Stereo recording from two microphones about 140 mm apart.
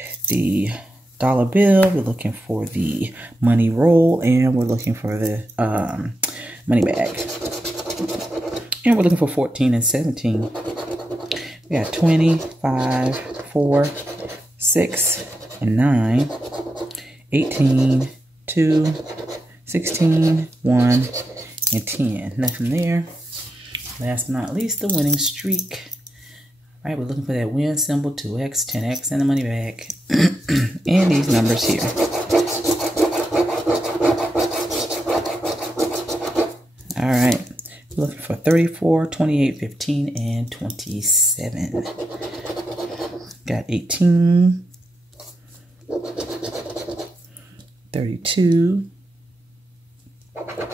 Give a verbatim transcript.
the dollar bill, we're looking for the money roll, and we're looking for the um, money bag. And we're looking for fourteen and seventeen. We got twenty, five, four, six, and nine, eighteen, two, sixteen, one, and ten. Nothing there. Last but not least, the winning streak. All right, we're looking for that win symbol, two X, ten X, and the money bag. And these numbers here. All right, we're looking for thirty-four, twenty-eight, fifteen, and twenty-seven. Got eighteen, thirty-two,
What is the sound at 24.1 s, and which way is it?
Speech, 10° right (ahead or behind).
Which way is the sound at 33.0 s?
Centre (ahead or behind).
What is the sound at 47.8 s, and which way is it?
Speech, 40° right (ahead or behind).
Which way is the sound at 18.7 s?
25° right (ahead or behind).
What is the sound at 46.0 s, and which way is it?
Scratch, 5° right (ahead or behind).